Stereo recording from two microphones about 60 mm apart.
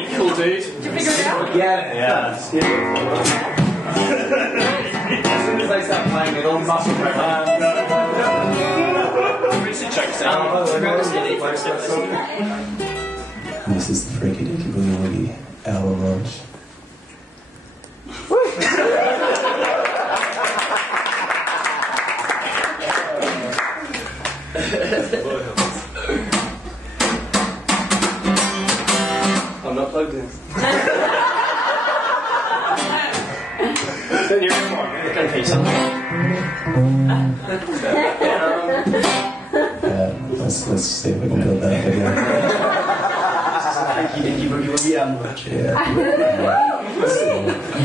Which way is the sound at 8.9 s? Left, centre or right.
Centre.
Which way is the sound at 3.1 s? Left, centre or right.
Centre.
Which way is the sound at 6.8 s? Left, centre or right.
Centre.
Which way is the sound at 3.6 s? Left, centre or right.
Centre.